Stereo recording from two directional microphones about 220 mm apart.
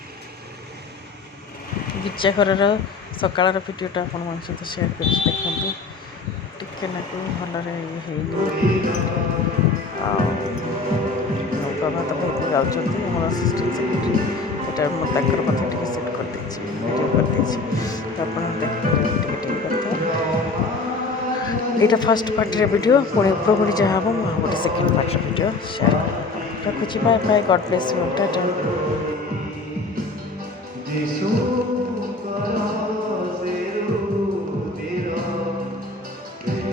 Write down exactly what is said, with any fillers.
गिर्जा घर सकाळ भिडटा आप सहित सेयार कर देखते टिके नाकू भलरे प्रभात भाई जाऊँगी मोर असिस्टेंट सेक्रेटरी यहाँ मुझे टे सेट कर वीडियो कर आप देखिए कथा यहाँ फर्स्ट पार्टर वीडियो पुणी उपरभली जहाँ हम गोटे सेकेंड पार्टर वीडियो शेयर कर रखुच्छी bye bye God bless you Tata.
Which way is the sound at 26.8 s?
20° left (ahead or behind).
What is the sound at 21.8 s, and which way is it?
Speech, 20° left (ahead or behind).